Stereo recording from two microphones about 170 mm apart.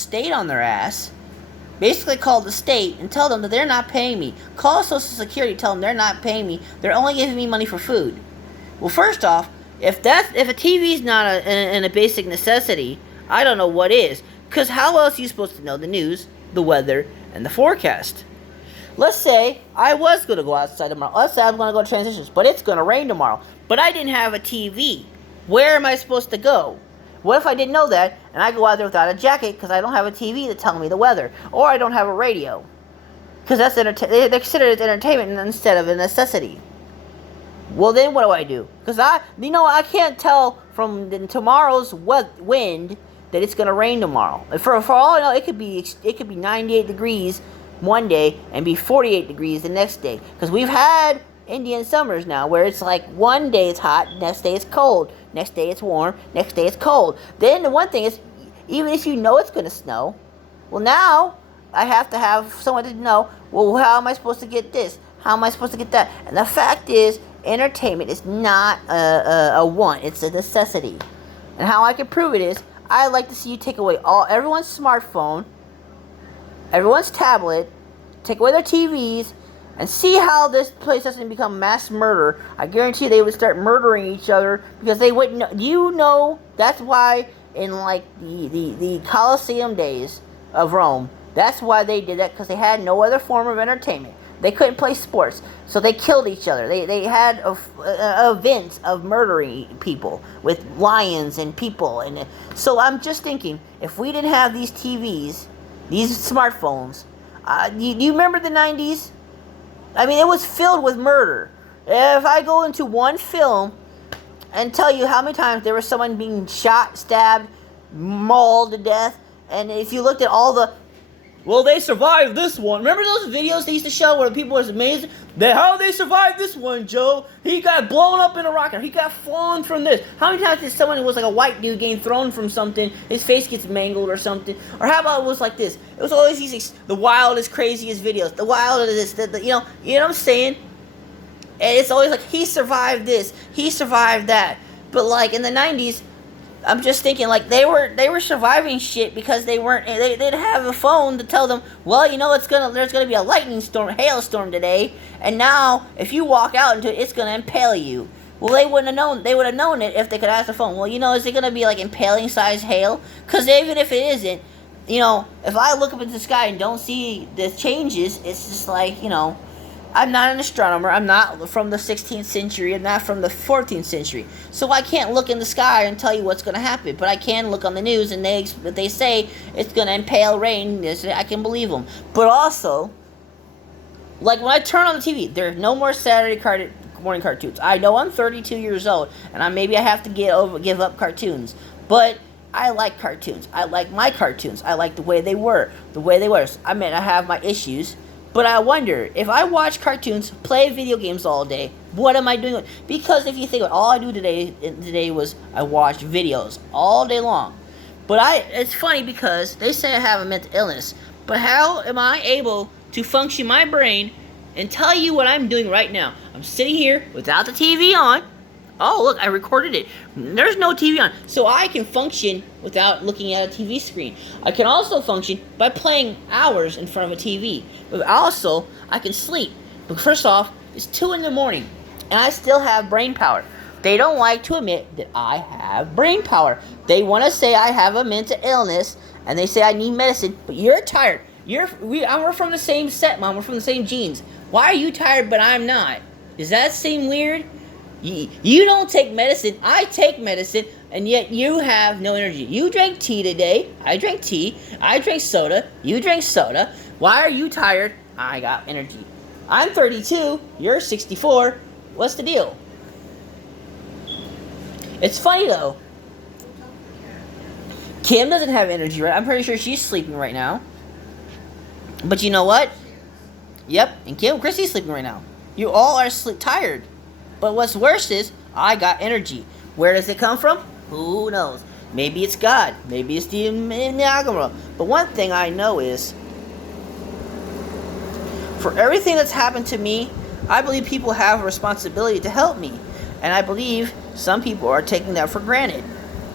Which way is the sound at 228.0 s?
20° right (ahead or behind).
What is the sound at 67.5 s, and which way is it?
A woman's voice, 10° right (ahead or behind).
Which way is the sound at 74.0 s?
30° right (ahead or behind).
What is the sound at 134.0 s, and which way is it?
A woman's voice, 20° right (ahead or behind).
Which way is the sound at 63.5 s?
Centre (ahead or behind).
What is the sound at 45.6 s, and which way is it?
A woman's voice, 10° right (ahead or behind).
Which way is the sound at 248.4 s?
50° right (ahead or behind).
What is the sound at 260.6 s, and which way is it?
A woman's voice, 20° right (ahead or behind).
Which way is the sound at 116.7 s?
20° right (ahead or behind).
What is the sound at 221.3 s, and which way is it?
A woman's voice, 45° right (ahead or behind).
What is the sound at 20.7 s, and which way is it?
A woman's voice, 30° right (ahead or behind).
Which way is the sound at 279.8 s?
15° left (ahead or behind).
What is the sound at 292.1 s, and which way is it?
A woman's voice, centre (ahead or behind).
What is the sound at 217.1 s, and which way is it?
Speech, 15° right (ahead or behind).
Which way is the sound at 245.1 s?
55° right (ahead or behind).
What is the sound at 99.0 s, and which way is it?
A woman's voice, 25° right (ahead or behind).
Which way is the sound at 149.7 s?
30° left (ahead or behind).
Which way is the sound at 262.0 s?
45° right (ahead or behind).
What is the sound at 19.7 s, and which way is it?
A woman's voice, 10° right (ahead or behind).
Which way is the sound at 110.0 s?
20° right (ahead or behind).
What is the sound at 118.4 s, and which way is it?
A woman's voice, 20° right (ahead or behind).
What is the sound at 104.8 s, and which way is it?
Speech, 50° right (ahead or behind).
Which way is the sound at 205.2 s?
5° left (ahead or behind).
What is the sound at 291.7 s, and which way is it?
Speech, 15° right (ahead or behind).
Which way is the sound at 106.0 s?
20° right (ahead or behind).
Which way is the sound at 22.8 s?
25° right (ahead or behind).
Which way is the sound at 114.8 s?
20° right (ahead or behind).